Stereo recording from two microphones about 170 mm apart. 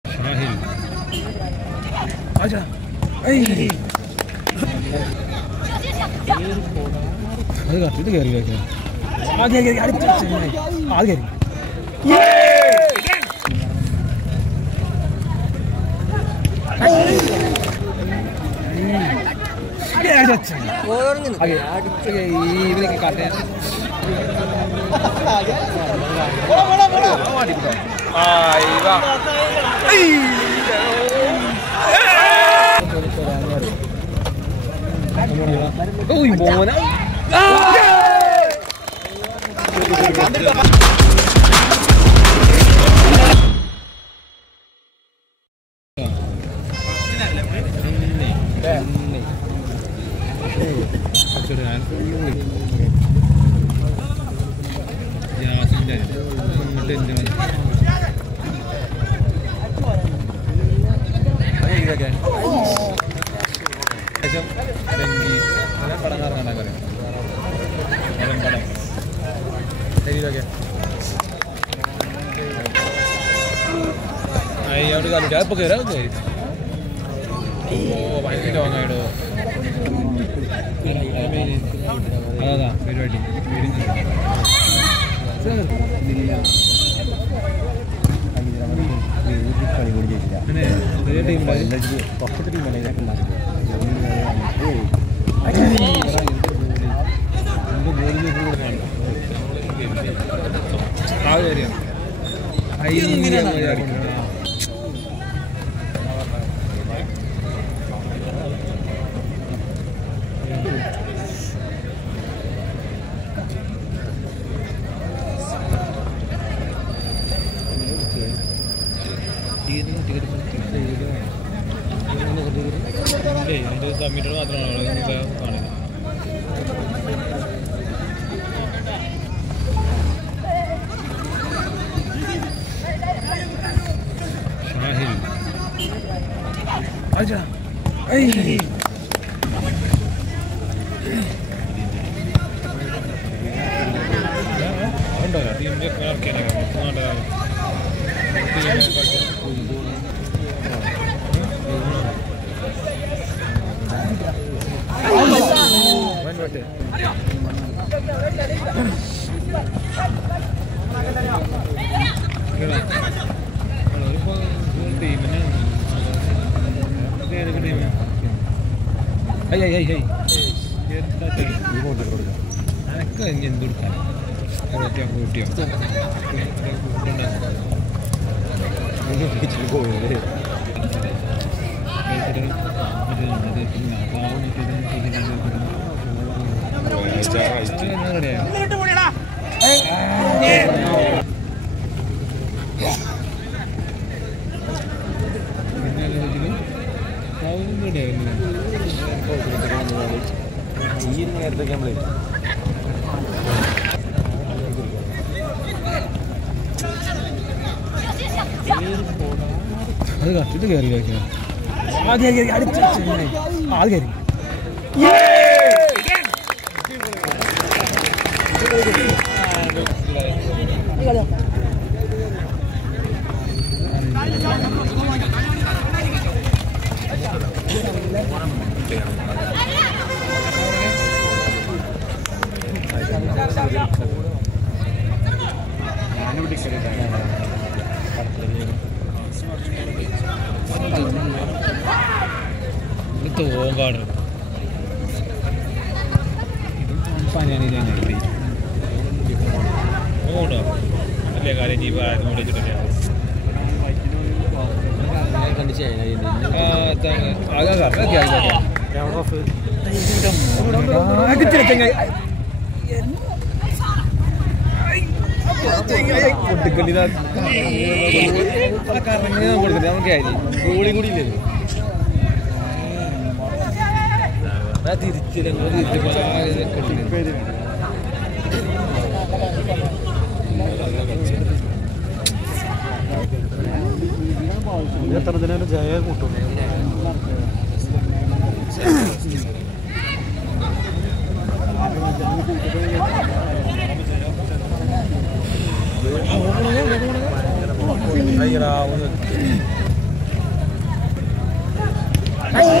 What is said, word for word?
शाहिल आजा അത് കറക്റ്റ് കയറി വെക്കാം ആദ്യം കയറി അടുത്ത ആദ്യം ഇവരൊക്കെ കാട്ടാൻ Uy, bona. Ay, ahora kalau jalan pakai rau tu. Oh, banyak kita orang itu. Ada tak? Ready, ready. Sir, ini ya. Kami dalam ini, ini kita kali boleh jadi. Ini, saya tim lain. Lagi, waktu tu mana yang kena. Tahu dia. Ayo ni mana yang meter മാത്രമാണ് നമുക്ക് കാണുന്നത്. Shahil ആജാ I ഉണ്ടോ ടീമിന്റെ കളർക്കാണ് കാണുന്നത്. itu kari lagi. Ah kari kari ada cek ni. Ah kari. Yeay. Ini kalau. Mana boleh cerita? itu enggak ada. Panjang ni jangan lagi. Oh dah. Ada kali ni barat mula juga dia. Kondisi ni. Ah, tak. Agak agak tak dia agak. Yang off. Udah udah. Aku cerita jangan. Food kali dah. Karena ni boleh dia macam ni. Guli guli le. Nanti dicari guli itu bagai. Dia terus dia jaya motor. Ayo,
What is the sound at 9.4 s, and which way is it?
Speech, 55° left (ahead or behind).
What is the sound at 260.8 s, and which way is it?
Speech, 75° left (ahead or behind).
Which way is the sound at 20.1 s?
55° left (ahead or behind).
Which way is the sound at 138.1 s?
65° left (ahead or behind).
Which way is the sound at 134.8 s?
70° left (ahead or behind).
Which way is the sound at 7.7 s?
60° left (ahead or behind).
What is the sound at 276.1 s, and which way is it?
Speech, 65° left (ahead or behind).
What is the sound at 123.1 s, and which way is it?
Speech, 50° left (ahead or behind).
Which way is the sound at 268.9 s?
60° left (ahead or behind).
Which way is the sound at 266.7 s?
75° left (ahead or behind).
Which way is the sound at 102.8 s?
70° left (ahead or behind).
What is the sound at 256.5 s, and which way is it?
Speech, 70° left (ahead or behind).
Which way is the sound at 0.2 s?
70° left (ahead or behind).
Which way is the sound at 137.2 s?
85° left.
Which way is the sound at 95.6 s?
70° left (ahead or behind).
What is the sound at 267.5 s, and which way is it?
Speech, 50° left (ahead or behind).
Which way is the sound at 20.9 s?
5° right (ahead or behind).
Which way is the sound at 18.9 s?
50° right (ahead or behind).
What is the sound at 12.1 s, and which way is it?
Crowd, 55° left (ahead or behind).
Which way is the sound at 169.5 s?
80° left.